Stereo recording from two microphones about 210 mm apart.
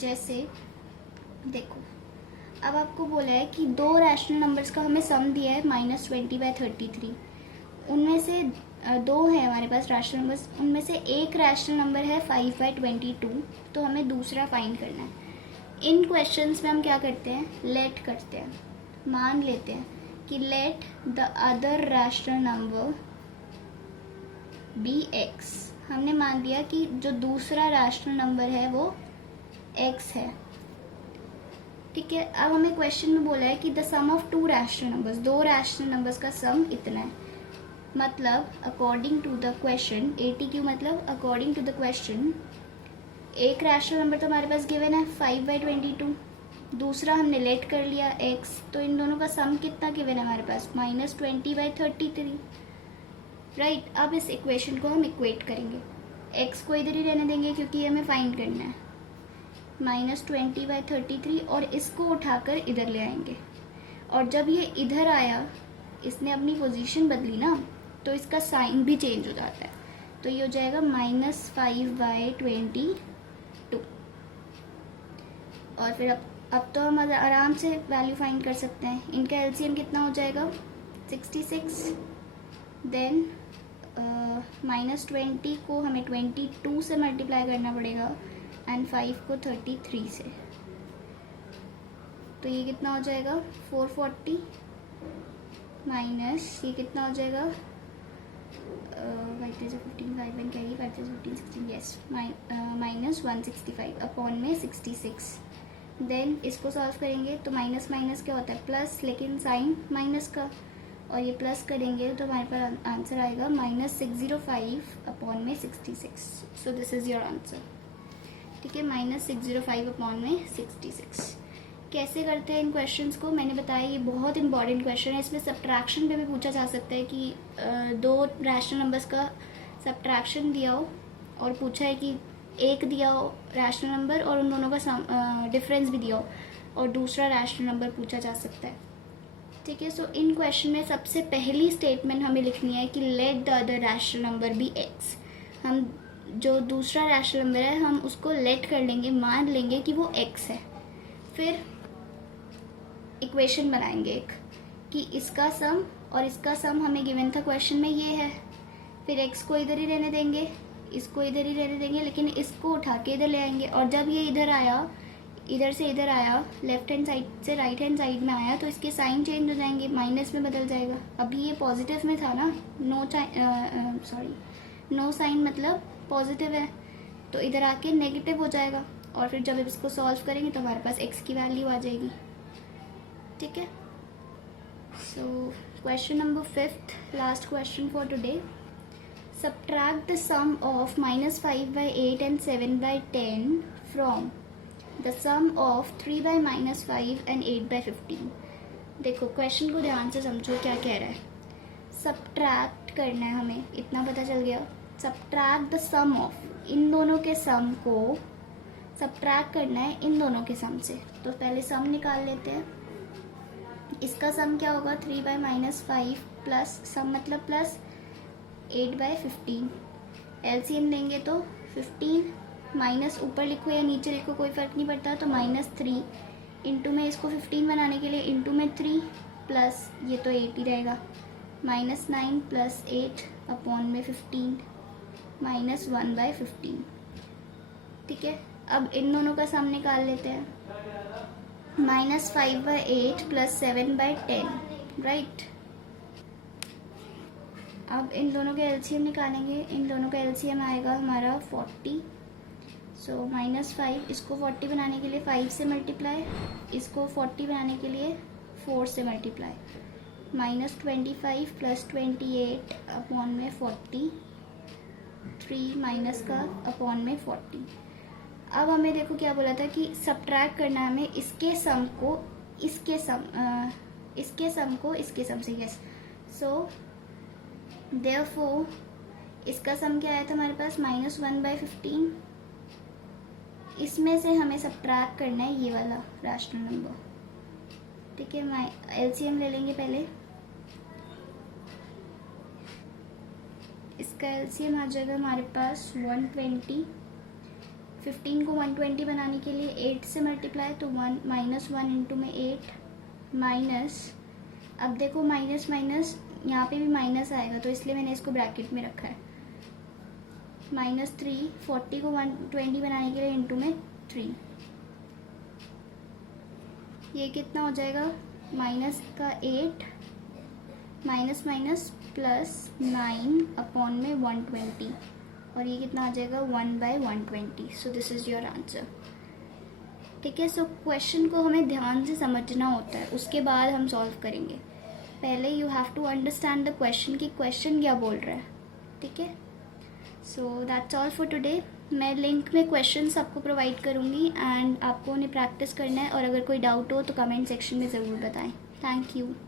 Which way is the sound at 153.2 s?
45° right (ahead or behind).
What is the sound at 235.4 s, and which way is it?
A woman's voice, 45° right (ahead or behind).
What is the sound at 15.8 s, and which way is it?
A woman's voice, 35° right (ahead or behind).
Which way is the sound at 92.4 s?
45° right (ahead or behind).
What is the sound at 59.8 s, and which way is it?
A woman's voice, 45° right (ahead or behind).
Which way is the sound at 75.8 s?
45° right (ahead or behind).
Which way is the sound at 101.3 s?
45° right (ahead or behind).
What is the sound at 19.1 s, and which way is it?
A woman's voice, 45° right (ahead or behind).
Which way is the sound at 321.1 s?
45° right (ahead or behind).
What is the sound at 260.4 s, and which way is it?
A woman's voice, 45° right (ahead or behind).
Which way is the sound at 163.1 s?
40° right (ahead or behind).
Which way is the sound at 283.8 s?
45° right (ahead or behind).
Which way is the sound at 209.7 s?
45° right (ahead or behind).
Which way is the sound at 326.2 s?
45° right (ahead or behind).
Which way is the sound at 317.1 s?
40° right (ahead or behind).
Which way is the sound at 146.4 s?
35° right (ahead or behind).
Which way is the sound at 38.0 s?
50° right (ahead or behind).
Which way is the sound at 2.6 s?
50° right (ahead or behind).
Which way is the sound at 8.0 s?
45° right (ahead or behind).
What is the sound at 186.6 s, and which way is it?
A woman's voice, 40° right (ahead or behind).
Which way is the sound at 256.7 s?
50° right (ahead or behind).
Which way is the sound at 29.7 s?
50° right (ahead or behind).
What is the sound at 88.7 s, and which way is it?
A woman's voice, 45° right (ahead or behind).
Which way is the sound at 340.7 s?
40° right (ahead or behind).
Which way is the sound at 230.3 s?
45° right (ahead or behind).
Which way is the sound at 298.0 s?
45° right (ahead or behind).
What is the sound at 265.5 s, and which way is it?
A woman's voice, 45° right (ahead or behind).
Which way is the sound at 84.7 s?
45° right (ahead or behind).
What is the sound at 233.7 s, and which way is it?
A woman's voice, 45° right (ahead or behind).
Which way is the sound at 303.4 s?
45° right (ahead or behind).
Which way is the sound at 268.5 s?
45° right (ahead or behind).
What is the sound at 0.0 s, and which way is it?
A woman's voice, 45° right (ahead or behind).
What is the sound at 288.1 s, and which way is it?
A woman's voice, 50° right (ahead or behind).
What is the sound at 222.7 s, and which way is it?
A woman's voice, 45° right (ahead or behind).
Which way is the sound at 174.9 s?
45° right (ahead or behind).